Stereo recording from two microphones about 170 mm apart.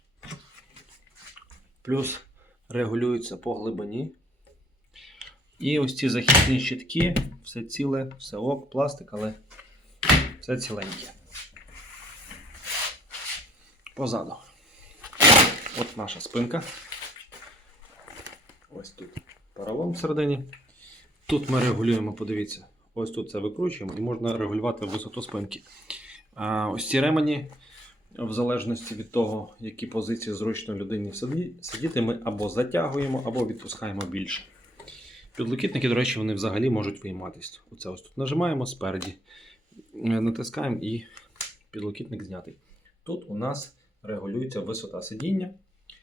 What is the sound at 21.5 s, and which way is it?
Speech, centre (ahead or behind).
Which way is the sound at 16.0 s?
5° left (ahead or behind).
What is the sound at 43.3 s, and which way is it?
Speech, 20° left (ahead or behind).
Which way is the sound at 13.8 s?
5° right (ahead or behind).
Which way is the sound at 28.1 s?
10° left (ahead or behind).